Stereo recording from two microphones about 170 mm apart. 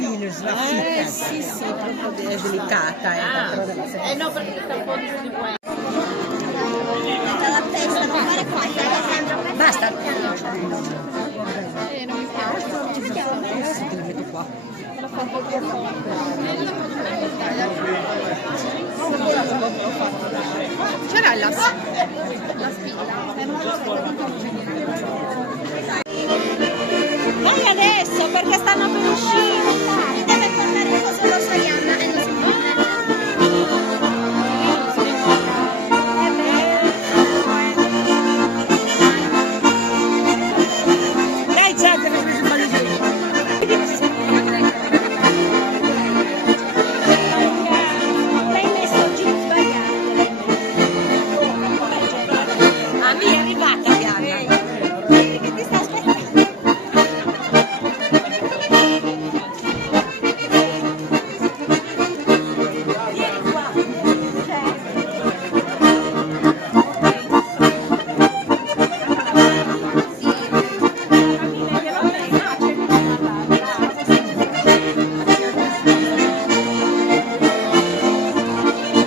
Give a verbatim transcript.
Eh sì, sì, proprio è delicata, eh. Eh no, perché sta un po' di buono. La testa, non fare come fai. Basta. Eh, non mi piace. Ci mettiamo adesso che la metto qua. La fa un po' più forte. C'era la la Vai adesso perché stanno per uscire. Mi deve portare il coso rosso Arianna e non si può. Dai, ciao, che mi sono l'hai messo giù sbagliato. A me è arrivata Arianna. Che ti sta aspettando?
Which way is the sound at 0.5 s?
40° right (ahead or behind).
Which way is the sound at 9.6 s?
55° left (ahead or behind).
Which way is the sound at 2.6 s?
70° right (ahead or behind).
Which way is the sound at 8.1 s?
35° right (ahead or behind).